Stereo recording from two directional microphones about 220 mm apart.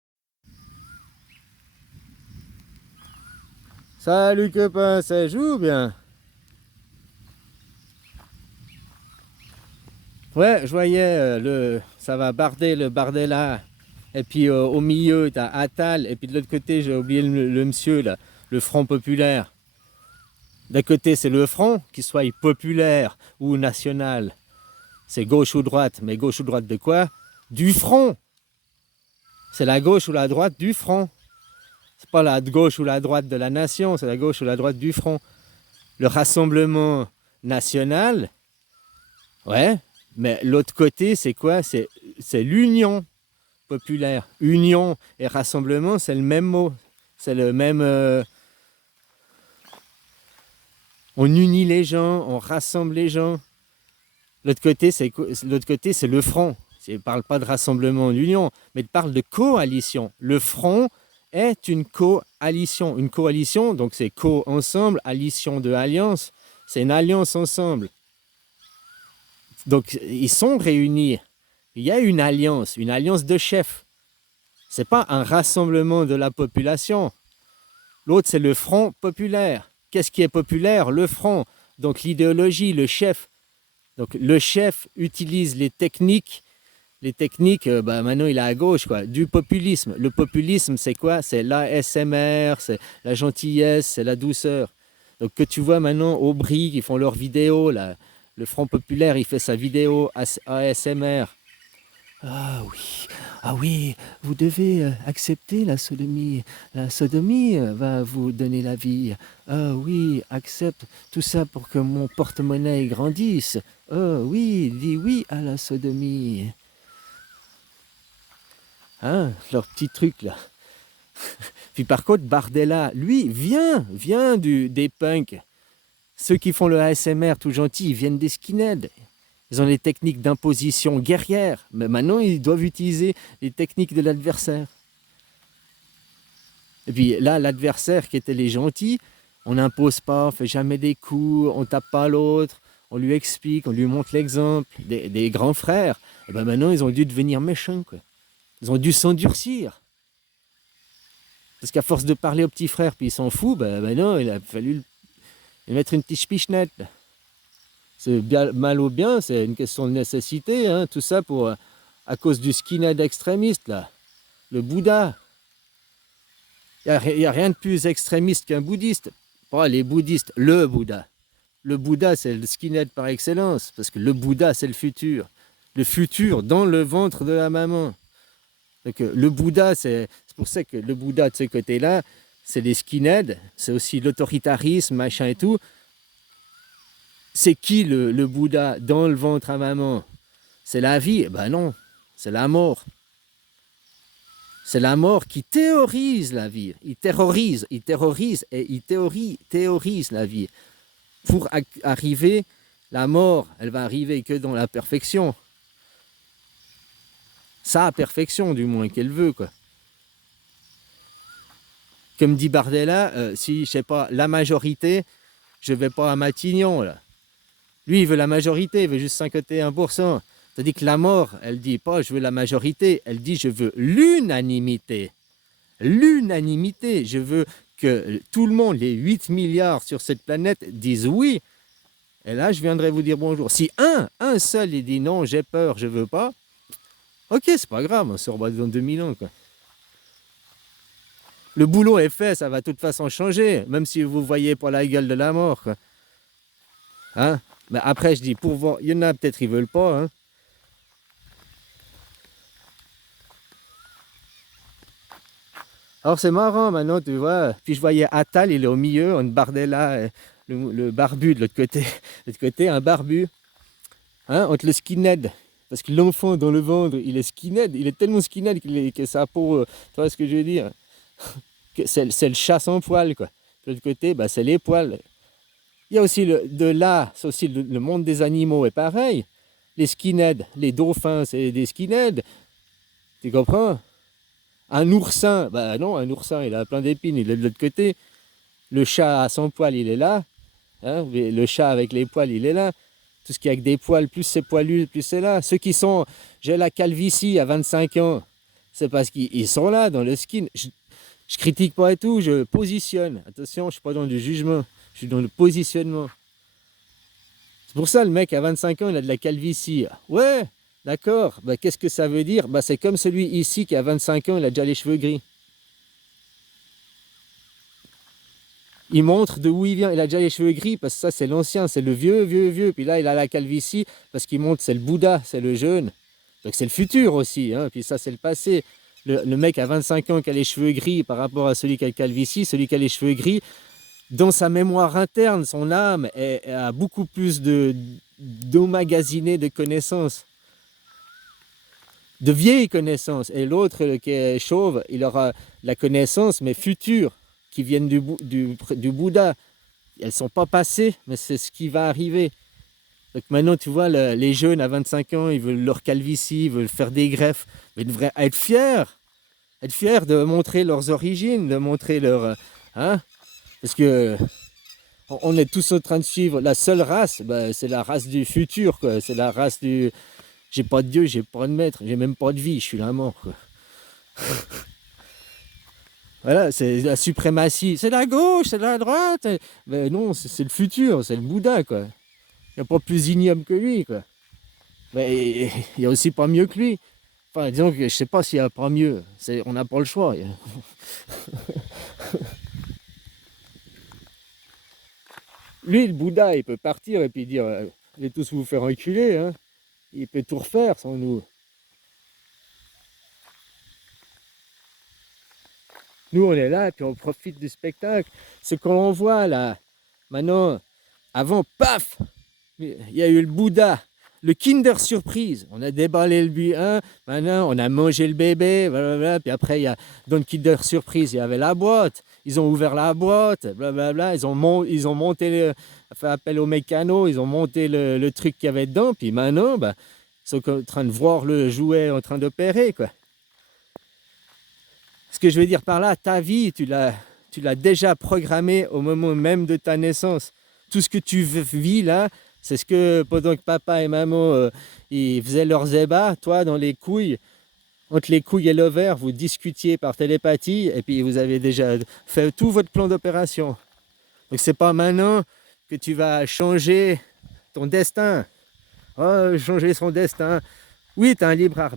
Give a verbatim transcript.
Salut copain, ça joue bien? Ouais, je voyais euh, le, ça va barder le Bardella, et puis euh, au milieu tu as Attal, et puis de l'autre côté j'ai oublié le, le monsieur là, le Front Populaire. D'un côté c'est le Front, qu'il soit populaire ou national, c'est gauche ou droite, mais gauche ou droite de quoi? Du Front. C'est la gauche ou la droite du Front. C'est pas la gauche ou la droite de la nation, c'est la gauche ou la droite du Front. Le Rassemblement National, ouais, mais l'autre côté c'est quoi? C'est l'Union Populaire. Union et Rassemblement, c'est le même mot. C'est le même... Euh, on unit les gens, on rassemble les gens. L'autre côté, c'est l'autre côté, c'est le Front. Il ne parle pas de rassemblement, d'union, mais il parle de coalition. Le Front est une coalition. Une coalition, donc c'est co ensemble, allition de alliance. C'est une alliance ensemble. Donc ils sont réunis. Il y a une alliance, une alliance de chefs. Ce n'est pas un rassemblement de la population. L'autre, c'est le Front populaire. Qu'est-ce qui est populaire? Le Front. Donc l'idéologie, le chef. Donc le chef utilise les techniques. Les techniques, bah maintenant il est à gauche, quoi, du populisme. Le populisme, c'est quoi? C'est l'A S M R, c'est la gentillesse, c'est la douceur. Donc que tu vois maintenant Aubry qui font leurs vidéos, là, le Front Populaire, il fait sa vidéo A S M R. Ah oui, ah oui, vous devez accepter la sodomie. La sodomie va vous donner la vie. Ah oui, accepte tout ça pour que mon porte-monnaie grandisse. Oh oui, dis oui à la sodomie. Hein, leur petit truc là. Puis par contre, Bardella, lui, vient, vient du, des punks. Ceux qui font le A S M R tout gentil, ils viennent des skinheads. Ils ont les techniques d'imposition guerrière. Mais maintenant, ils doivent utiliser les techniques de l'adversaire. Et puis là, l'adversaire qui était les gentils, on n'impose pas, on ne fait jamais des coups, on ne tape pas l'autre, on lui explique, on lui montre l'exemple. Des, des grands frères, et ben maintenant, ils ont dû devenir méchants, quoi. Ils ont dû s'endurcir. Parce qu'à force de parler aux petits frères, puis ils s'en foutent, ben, ben non, il a fallu lui mettre une petite pichenette. C'est bien, mal ou bien, c'est une question de nécessité, hein, tout ça pour, à cause du skinhead extrémiste, là. Le Bouddha. Il n'y a, a rien de plus extrémiste qu'un bouddhiste. Pas les bouddhistes, le Bouddha. Le Bouddha, c'est le skinhead par excellence, parce que le Bouddha, c'est le futur. Le futur dans le ventre de la maman. Donc, le Bouddha, c'est pour ça que le Bouddha de ce côté-là, c'est les skinheads, c'est aussi l'autoritarisme, machin et tout. C'est qui le, le Bouddha dans le ventre à maman? C'est la vie? Ben non, c'est la mort. C'est la mort qui théorise la vie. Il terrorise, il terrorise et il théorise, théorise la vie. Pour arriver, la mort, elle va arriver que dans la perfection. Sa perfection, du moins, qu'elle veut, quoi. Comme dit Bardella, euh, si, je sais pas, la majorité, je vais pas à Matignon, là. Lui, il veut la majorité, il veut juste cinquante et un pour cent. C'est-à-dire que la mort, elle dit pas je veux la majorité, elle dit je veux l'unanimité. L'unanimité, je veux que tout le monde, les huit milliards sur cette planète, disent oui. Et là, je viendrai vous dire bonjour. Si un, un seul, il dit non, j'ai peur, je veux pas, ok, c'est pas grave, on se revoit dans deux mille ans, quoi. Le boulot est fait, ça va de toute façon changer, même si vous voyez pas la gueule de la mort, quoi. Hein? Mais après, je dis, pour voir, il y en a peut-être, ils veulent pas. Hein? Alors, c'est marrant maintenant, tu vois. Puis je voyais Attal, il est au milieu, on Bardella, le, le barbu de l'autre côté. De l'autre côté, un barbu. Hein? Entre le skinhead. Parce que l'enfant dans le ventre, il est skinhead. Il est tellement skinhead qu'il est, que sa peau, tu vois ce que je veux dire? C'est, c'est le chat sans poil, quoi. De l'autre côté, bah, c'est les poils. Il y a aussi le, de là, c'est aussi le, le monde des animaux est pareil. Les skinheads, les dauphins, c'est des skinheads. Tu comprends? Un oursin, bah non, un oursin, il a plein d'épines, il est de l'autre côté. Le chat sans poil, il est là. Hein? Le chat avec les poils, il est là. Tout ce qui a avec des poils, plus c'est poilu, plus c'est là. Ceux qui sont, j'ai la calvitie à vingt-cinq ans, c'est parce qu'ils sont là dans le skin. Je, je critique pas et tout, je positionne. Attention, je suis pas dans du jugement, je suis dans le positionnement. C'est pour ça le mec à vingt-cinq ans, il a de la calvitie. Ouais, d'accord. Bah, qu'est-ce que ça veut dire? Bah, c'est comme celui ici qui a vingt-cinq ans, il a déjà les cheveux gris. Il montre de où il vient, il a déjà les cheveux gris parce que ça c'est l'ancien, c'est le vieux, vieux, vieux. Puis là il a la calvitie parce qu'il montre c'est le Bouddha, c'est le jeune. Donc c'est le futur aussi, hein. Puis ça c'est le passé. Le, le mec à vingt-cinq ans qui a les cheveux gris par rapport à celui qui a le calvitie, celui qui a les cheveux gris, dans sa mémoire interne, son âme est, a beaucoup plus de, d'emmagasiné de connaissances. De vieilles connaissances. Et l'autre qui est chauve, il aura la connaissance mais future. Qui viennent du, du, du Bouddha. Elles ne sont pas passées, mais c'est ce qui va arriver. Donc maintenant, tu vois, le, les jeunes à vingt-cinq ans, ils veulent leur calvitie, ils veulent faire des greffes, mais ils devraient être fiers. Être fiers de montrer leurs origines, de montrer leur... Hein, parce que on est tous en train de suivre la seule race, ben, c'est la race du futur, quoi. C'est la race du... J'ai pas de Dieu, j'ai pas de maître, j'ai même pas de vie, je suis là mort, quoi. Voilà, c'est la suprématie. C'est la gauche, c'est la droite. Ben non, c'est, c'est le futur, c'est le Bouddha, quoi. Il n'y a pas plus ignoble que lui, quoi. Mais il n'y a aussi pas mieux que lui. Enfin, disons que je ne sais pas s'il n'y a pas mieux. C'est, on n'a pas le choix. Lui, le Bouddha, il peut partir et puis dire « Allez tous vous faire enculer, hein ». Il peut tout refaire sans nous. Nous, on est là, puis on profite du spectacle. Ce que l'on voit là, maintenant, avant, paf, il y a eu le Bouddha, le Kinder Surprise. On a déballé le butin, maintenant, on a mangé le bébé, blablabla. Puis après, il y a, dans le Kinder Surprise, il y avait la boîte. Ils ont ouvert la boîte, blablabla. Ils ont, mon, ils ont monté, le, fait appel au mécano, ils ont monté le, le truc qu'il y avait dedans. Puis maintenant, bah, ils sont en train de voir le jouet en train d'opérer, quoi. Ce que je veux dire par là, ta vie, tu l'as, tu l'as déjà programmée au moment même de ta naissance. Tout ce que tu vis là, c'est ce que pendant que papa et maman euh, ils faisaient leurs ébats, toi dans les couilles, entre les couilles et l'ovaire, vous discutiez par télépathie et puis vous avez déjà fait tout votre plan d'opération. Donc c'est pas maintenant que tu vas changer ton destin. Oh, changer son destin. Oui, tu as un libre arbitre.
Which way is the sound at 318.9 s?
25° right (ahead or behind).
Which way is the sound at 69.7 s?
35° right (ahead or behind).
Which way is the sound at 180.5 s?
35° right (ahead or behind).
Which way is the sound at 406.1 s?
40° right (ahead or behind).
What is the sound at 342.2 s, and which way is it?
Speech, 30° right (ahead or behind).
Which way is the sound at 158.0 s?
25° right (ahead or behind).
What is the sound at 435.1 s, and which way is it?
Speech, 35° right (ahead or behind).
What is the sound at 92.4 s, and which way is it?
Speech, 35° right (ahead or behind).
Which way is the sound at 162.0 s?
25° right (ahead or behind).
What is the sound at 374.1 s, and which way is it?
Gasp, 40° right (ahead or behind).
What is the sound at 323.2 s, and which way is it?
Speech, 25° right (ahead or behind).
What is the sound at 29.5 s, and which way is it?
Speech, 30° right (ahead or behind).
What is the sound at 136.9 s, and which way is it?
Speech, 35° right (ahead or behind).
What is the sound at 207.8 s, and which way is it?
Speech, 45° right (ahead or behind).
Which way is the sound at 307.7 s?
25° right (ahead or behind).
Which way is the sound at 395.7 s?
30° right (ahead or behind).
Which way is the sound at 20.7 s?
30° right (ahead or behind).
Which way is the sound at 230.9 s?
45° right (ahead or behind).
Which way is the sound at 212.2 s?
45° right (ahead or behind).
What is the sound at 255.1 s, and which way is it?
Speech, 10° right (ahead or behind).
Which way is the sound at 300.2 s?
30° right (ahead or behind).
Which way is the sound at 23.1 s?
30° right (ahead or behind).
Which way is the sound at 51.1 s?
35° right (ahead or behind).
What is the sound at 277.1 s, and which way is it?
Speech, 25° right (ahead or behind).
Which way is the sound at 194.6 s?
45° right (ahead or behind).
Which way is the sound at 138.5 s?
35° right (ahead or behind).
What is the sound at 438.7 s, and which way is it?
Speech, 40° right (ahead or behind).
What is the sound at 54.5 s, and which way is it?
Speech, 35° right (ahead or behind).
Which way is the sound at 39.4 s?
35° right (ahead or behind).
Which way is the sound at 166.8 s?
35° right (ahead or behind).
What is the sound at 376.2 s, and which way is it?
Speech, 30° right (ahead or behind).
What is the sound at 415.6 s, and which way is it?
Speech, 30° right (ahead or behind).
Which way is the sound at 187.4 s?
35° right (ahead or behind).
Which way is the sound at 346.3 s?
30° right (ahead or behind).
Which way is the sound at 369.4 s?
30° right (ahead or behind).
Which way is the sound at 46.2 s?
35° right (ahead or behind).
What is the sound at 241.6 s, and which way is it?
Speech, 45° right (ahead or behind).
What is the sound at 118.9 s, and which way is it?
Speech, 35° right (ahead or behind).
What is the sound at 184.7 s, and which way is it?
Speech, 40° right (ahead or behind).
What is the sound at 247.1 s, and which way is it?
Speech, 45° right (ahead or behind).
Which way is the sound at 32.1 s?
30° right (ahead or behind).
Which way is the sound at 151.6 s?
35° right (ahead or behind).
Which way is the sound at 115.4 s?
40° right (ahead or behind).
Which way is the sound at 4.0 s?
15° right (ahead or behind).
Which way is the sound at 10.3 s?
30° right (ahead or behind).